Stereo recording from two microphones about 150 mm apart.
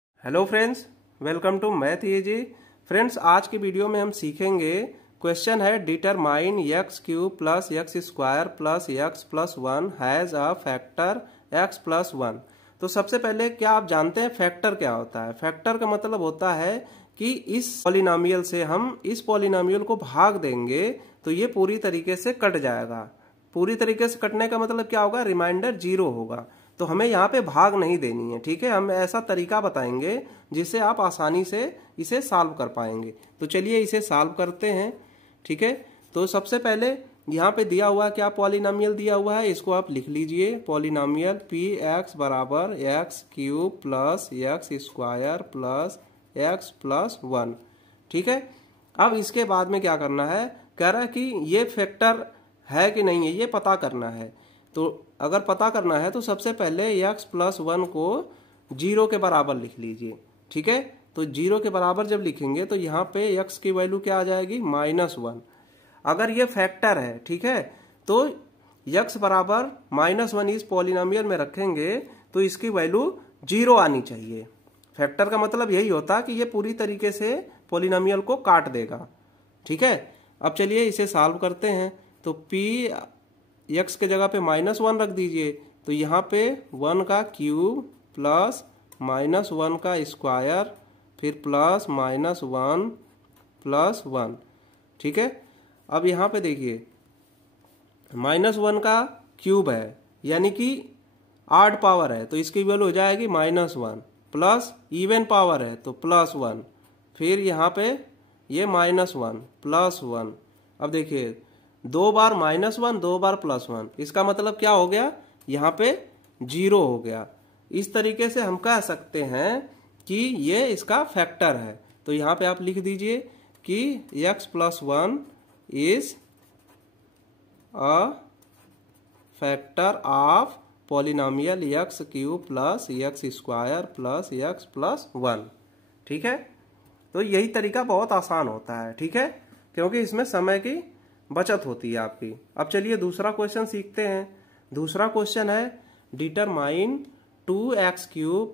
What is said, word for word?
Hello friends, welcome to math easy. Friends, आज की video में हम सीखेंगे, क्वेश्चन है determine x cube plus x square plus x plus one has a factor x plus one. तो सबसे पहले क्या आप जानते हैं फैक्टर क्या होता है? फैक्टर का मतलब होता है कि इस पॉलिनोमियल से हम इस पॉलिनोमियल को भाग देंगे तो ये पूरी तरीके से कट जाएगा। पूरी तरीके से कटने का मतलब क्या होगा? रिमाइंडर जीरो होगा। तो हमें यहाँ पे भाग नहीं देनी है, ठीक है। हम ऐसा तरीका बताएंगे जिससे आप आसानी से इसे सॉल्व कर पाएंगे। तो चलिए इसे सॉल्व करते हैं, ठीक है। तो सबसे पहले यहाँ पे दिया हुआ है, क्या पॉलिनोमियल दिया हुआ है, इसको आप लिख लीजिए। पॉलिनोमियल पी एक्स बराबर x cube plus x square plus x plus one, ठीक है। अब इसके बाद में क्या करना है, कह रहा है कि ये फैक्टर है कि नहीं है ये पता करना है। तो अगर पता करना है तो सबसे पहले x प्लस वन को जीरो के बराबर लिख लीजिए, ठीक है। तो जीरो के बराबर जब लिखेंगे तो यहाँ पे x की वैल्यू क्या आ जाएगी? Minus one. अगर ये फैक्टर है, ठीक है, तो x बराबर माइनस वन इस पॉलिनोमियल में रखेंगे तो इसकी वैल्यू जीरो आनी चाहिए। फैक्टर का मतलब यही होता है कि ये पूरी तरीके से पॉलिनोमियल को काट देगा, ठीक है। अब चलिए इसे सॉल्व करते हैं। तो p x के जगह पे माइनस वन रख दीजिए, तो यहाँ पे वन का क्यूब प्लस माइनस वन का स्क्वायर फिर plus minus one plus one, ठीक है। अब यहाँ पे देखिए माइनस वन का क्यूब है यानी कि आड पावर है तो इसकी वैल्यू हो जाएगी minus one, plus even power है तो प्लस वन, फिर यहाँ पे ये माइनस वन प्लस वन। अब देखिए दो बार माइनस वन दो बार प्लस वन, इसका मतलब क्या हो गया? यहाँ पे जीरो हो गया। इस तरीके से हम कह सकते हैं कि ये इसका फैक्टर है। तो यहाँ पे आप लिख दीजिए कि x plus one is a factor of polynomial x cube plus x square plus x plus one, ठीक है। तो यही तरीका बहुत आसान होता है, ठीक है, क्योंकि इसमें समय की बचत होती है आपकी। अब चलिए दूसरा क्वेश्चन सीखते हैं। दूसरा क्वेश्चन है डिटरमाइन टू एक्स क्यूब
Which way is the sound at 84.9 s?
35° left (ahead or behind).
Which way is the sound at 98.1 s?
35° left (ahead or behind).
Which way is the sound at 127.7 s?
40° left (ahead or behind).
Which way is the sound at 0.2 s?
15° left (ahead or behind).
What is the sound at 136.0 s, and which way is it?
Speech, 10° left (ahead or behind).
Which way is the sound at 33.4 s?
50° left (ahead or behind).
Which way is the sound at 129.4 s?
40° left (ahead or behind).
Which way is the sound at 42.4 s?
40° left (ahead or behind).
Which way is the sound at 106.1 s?
35° left (ahead or behind).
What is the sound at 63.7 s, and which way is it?
Speech, 35° left (ahead or behind).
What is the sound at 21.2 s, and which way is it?
Speech, 25° left (ahead or behind).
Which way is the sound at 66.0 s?
15° left (ahead or behind).